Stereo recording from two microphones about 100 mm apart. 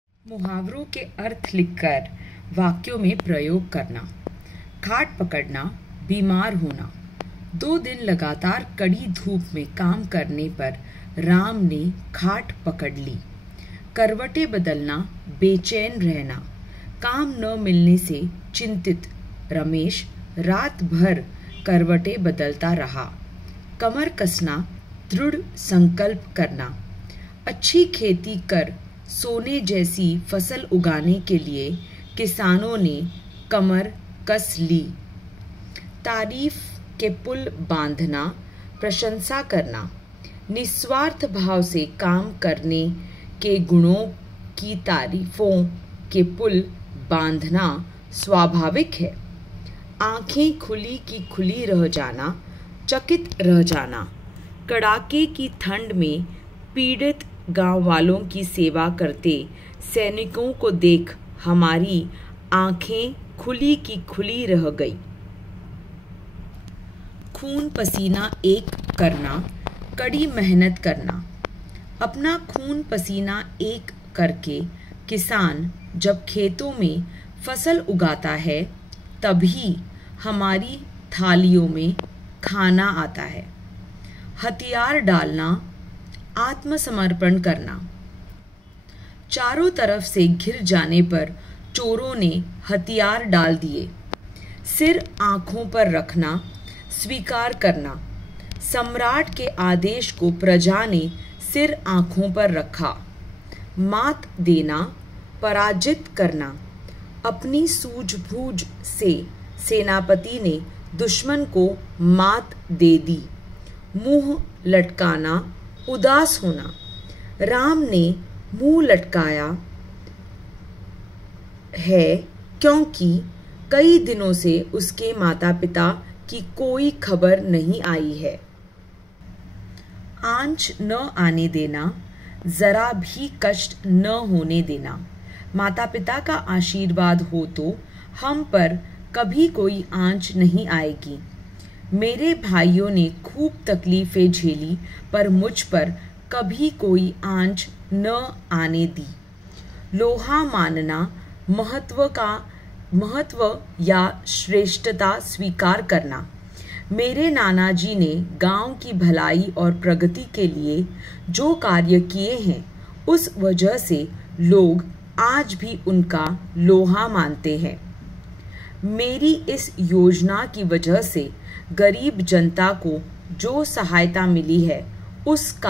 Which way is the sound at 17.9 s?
30° right (ahead or behind).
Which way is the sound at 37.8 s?
20° right (ahead or behind).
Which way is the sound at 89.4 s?
15° right (ahead or behind).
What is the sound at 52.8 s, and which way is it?
A woman's voice, 30° right (ahead or behind).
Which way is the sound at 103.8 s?
20° right (ahead or behind).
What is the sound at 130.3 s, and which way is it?
A woman's voice, 25° right (ahead or behind).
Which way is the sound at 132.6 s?
15° right (ahead or behind).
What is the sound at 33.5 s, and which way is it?
Speech, 20° right (ahead or behind).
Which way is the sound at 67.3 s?
15° right (ahead or behind).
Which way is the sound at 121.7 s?
30° right (ahead or behind).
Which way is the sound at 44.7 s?
20° right (ahead or behind).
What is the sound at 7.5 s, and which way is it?
Speech, 25° right (ahead or behind).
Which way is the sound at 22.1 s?
20° right (ahead or behind).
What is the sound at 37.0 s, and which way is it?
Speech, 10° right (ahead or behind).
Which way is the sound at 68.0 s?
15° right (ahead or behind).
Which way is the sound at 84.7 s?
20° right (ahead or behind).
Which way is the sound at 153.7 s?
15° right (ahead or behind).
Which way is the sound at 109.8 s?
25° right (ahead or behind).